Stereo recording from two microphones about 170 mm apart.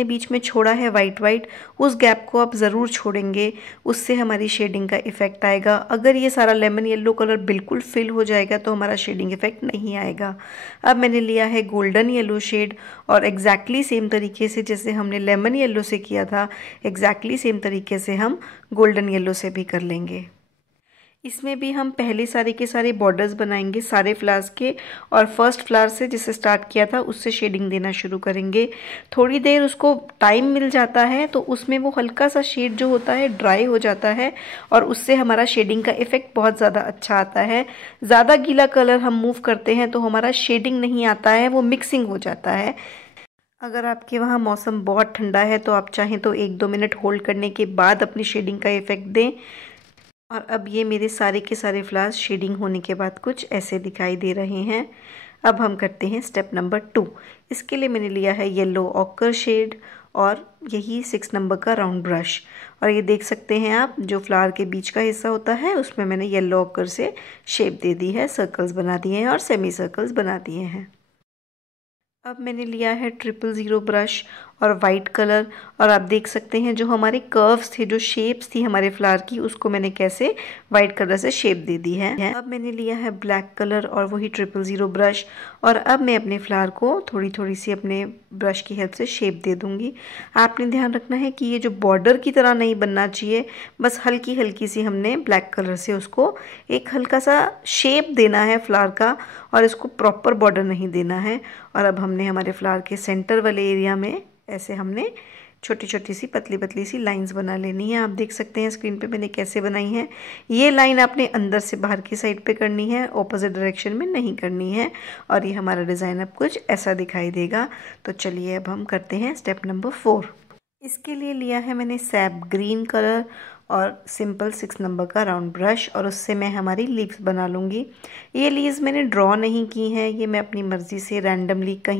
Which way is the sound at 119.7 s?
40° left (ahead or behind).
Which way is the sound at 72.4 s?
10° left (ahead or behind).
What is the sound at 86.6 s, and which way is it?
Speech, 35° left (ahead or behind).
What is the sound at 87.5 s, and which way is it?
A woman's voice, 15° left (ahead or behind).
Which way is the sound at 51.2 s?
10° left (ahead or behind).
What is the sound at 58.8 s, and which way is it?
Speech, 35° left (ahead or behind).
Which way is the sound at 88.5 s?
15° left (ahead or behind).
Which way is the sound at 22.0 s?
10° left (ahead or behind).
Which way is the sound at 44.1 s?
20° left (ahead or behind).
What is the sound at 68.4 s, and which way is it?
Speech, 40° left (ahead or behind).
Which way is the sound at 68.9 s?
15° left (ahead or behind).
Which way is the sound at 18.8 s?
10° left (ahead or behind).